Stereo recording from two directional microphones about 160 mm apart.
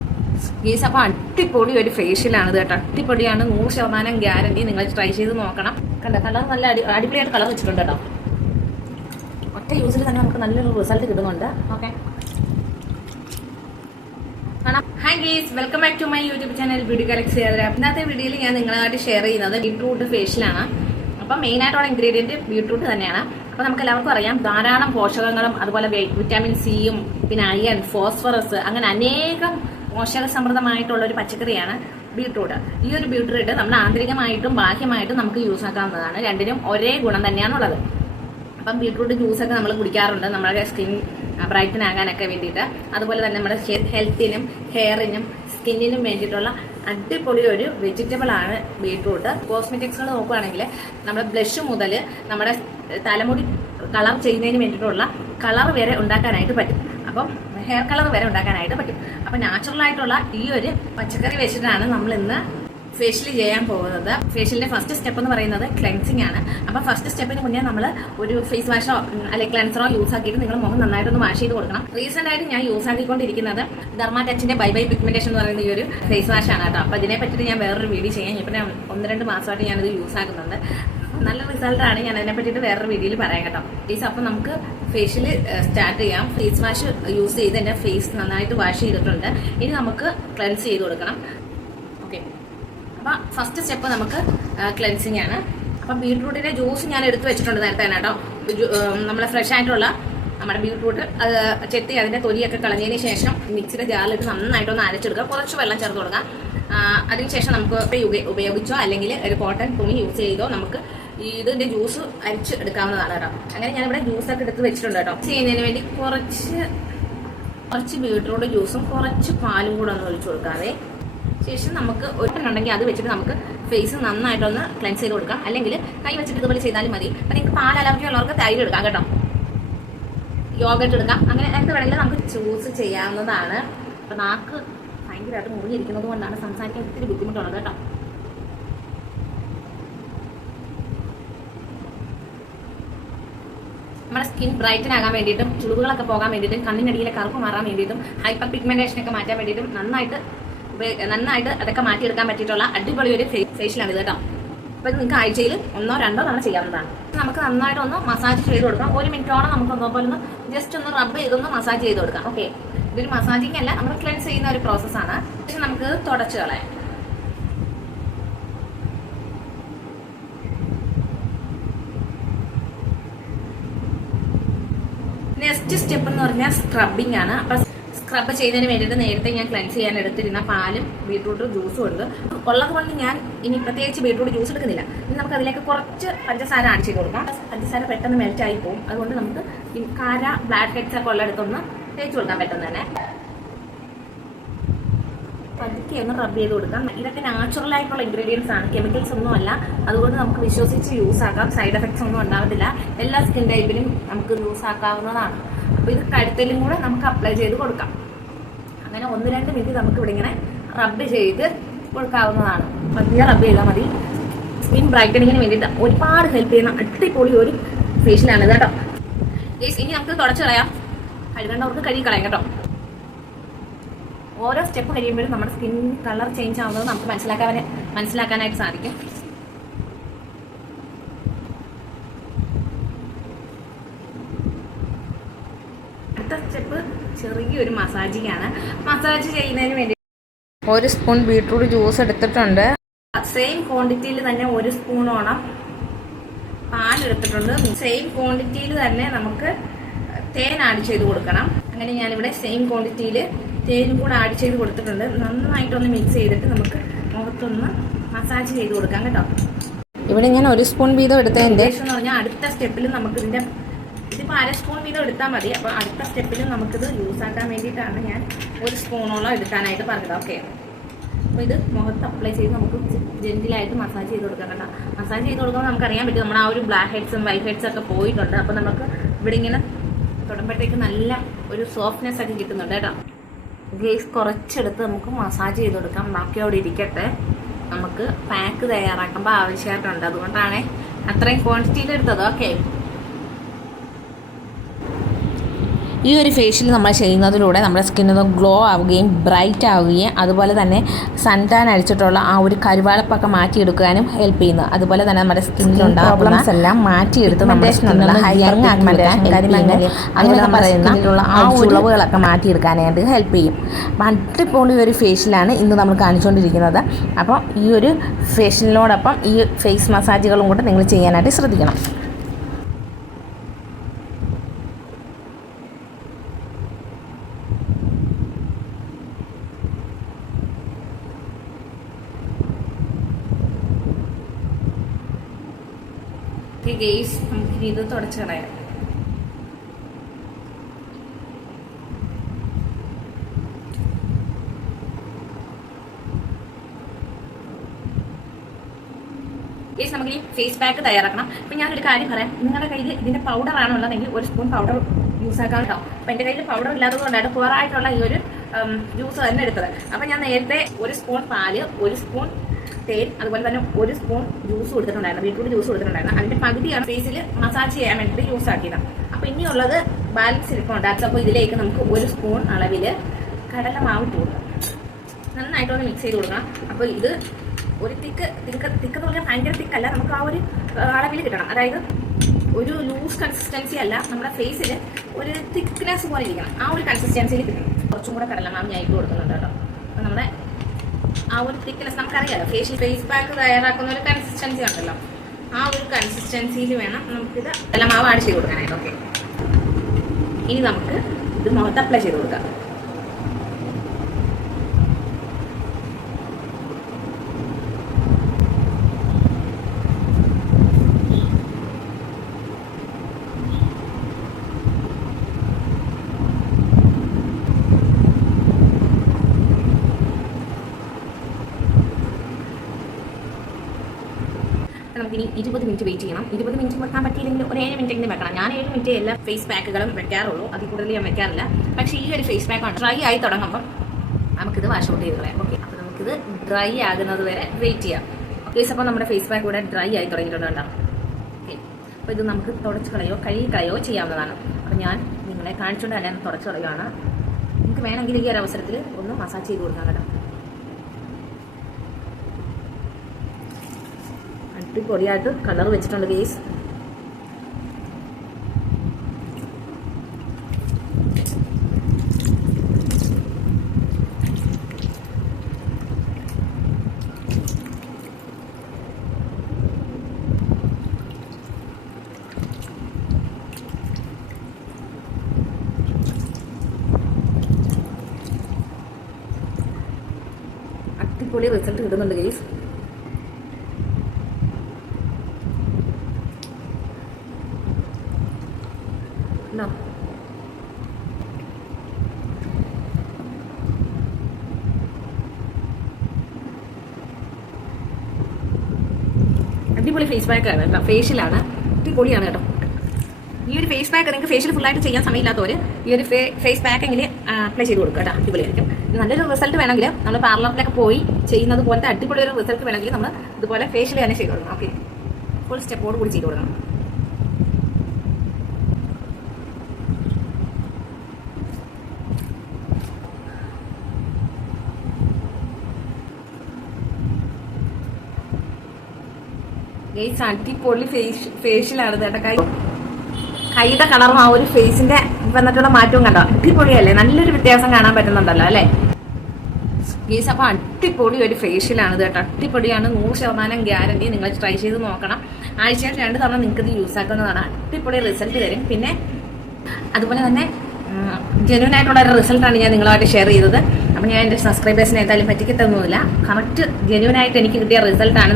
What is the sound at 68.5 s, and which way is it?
A woman's voice, centre (ahead or behind).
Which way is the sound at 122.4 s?
Centre (ahead or behind).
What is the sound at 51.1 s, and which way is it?
A woman's voice, 5° left (ahead or behind).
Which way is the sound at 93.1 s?
Centre (ahead or behind).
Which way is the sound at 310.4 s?
5° right (ahead or behind).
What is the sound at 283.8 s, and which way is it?
A woman's voice, centre (ahead or behind).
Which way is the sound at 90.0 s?
Centre (ahead or behind).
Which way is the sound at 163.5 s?
Centre (ahead or behind).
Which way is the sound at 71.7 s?
Centre (ahead or behind).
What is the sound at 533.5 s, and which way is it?
A woman's voice, 10° left (ahead or behind).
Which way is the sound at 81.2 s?
Centre (ahead or behind).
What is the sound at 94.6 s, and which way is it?
A woman's voice, centre (ahead or behind).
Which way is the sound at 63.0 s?
Centre (ahead or behind).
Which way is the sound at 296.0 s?
40° left (ahead or behind).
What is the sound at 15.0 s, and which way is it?
A woman's voice, 5° left (ahead or behind).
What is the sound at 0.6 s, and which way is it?
A woman's voice, centre (ahead or behind).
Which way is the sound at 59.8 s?
Centre (ahead or behind).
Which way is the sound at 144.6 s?
5° left (ahead or behind).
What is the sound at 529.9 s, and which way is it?
A woman's voice, 10° left (ahead or behind).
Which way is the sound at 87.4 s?
Centre (ahead or behind).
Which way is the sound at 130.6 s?
Centre (ahead or behind).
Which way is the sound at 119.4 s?
Centre (ahead or behind).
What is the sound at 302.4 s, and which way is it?
A woman's voice, 25° left (ahead or behind).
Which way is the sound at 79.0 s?
5° left (ahead or behind).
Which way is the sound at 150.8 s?
Centre (ahead or behind).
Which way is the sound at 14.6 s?
20° left (ahead or behind).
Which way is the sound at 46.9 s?
5° left (ahead or behind).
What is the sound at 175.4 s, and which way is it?
A woman's voice, centre (ahead or behind).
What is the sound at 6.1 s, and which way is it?
A woman's voice, 15° left (ahead or behind).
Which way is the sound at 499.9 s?
5° left (ahead or behind).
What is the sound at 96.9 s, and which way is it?
A woman's voice, centre (ahead or behind).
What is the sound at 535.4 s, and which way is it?
A woman's voice, 10° left (ahead or behind).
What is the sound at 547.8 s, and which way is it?
A woman's voice, centre (ahead or behind).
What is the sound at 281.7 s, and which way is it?
A woman's voice, 5° left (ahead or behind).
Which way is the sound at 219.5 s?
5° left (ahead or behind).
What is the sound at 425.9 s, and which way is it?
A woman's voice, centre (ahead or behind).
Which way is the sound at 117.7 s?
Centre (ahead or behind).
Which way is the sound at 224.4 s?
10° left (ahead or behind).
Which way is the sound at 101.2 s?
Centre (ahead or behind).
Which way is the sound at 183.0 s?
Centre (ahead or behind).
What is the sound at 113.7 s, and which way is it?
A woman's voice, centre (ahead or behind).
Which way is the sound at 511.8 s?
5° left (ahead or behind).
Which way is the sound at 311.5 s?
10° left (ahead or behind).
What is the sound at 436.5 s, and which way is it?
A woman's voice, centre (ahead or behind).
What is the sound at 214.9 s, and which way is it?
A woman's voice, 5° left (ahead or behind).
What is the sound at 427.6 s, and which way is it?
A woman's voice, centre (ahead or behind).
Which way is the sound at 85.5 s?
Centre (ahead or behind).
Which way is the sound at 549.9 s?
Centre (ahead or behind).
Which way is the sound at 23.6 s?
Centre (ahead or behind).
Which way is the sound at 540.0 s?
Centre (ahead or behind).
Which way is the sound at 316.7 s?
15° left (ahead or behind).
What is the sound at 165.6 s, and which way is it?
A woman's voice, 5° left (ahead or behind).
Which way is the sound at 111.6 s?
Centre (ahead or behind).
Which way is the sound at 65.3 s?
Centre (ahead or behind).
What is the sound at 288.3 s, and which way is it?
A woman's voice, centre (ahead or behind).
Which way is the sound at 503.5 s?
5° left (ahead or behind).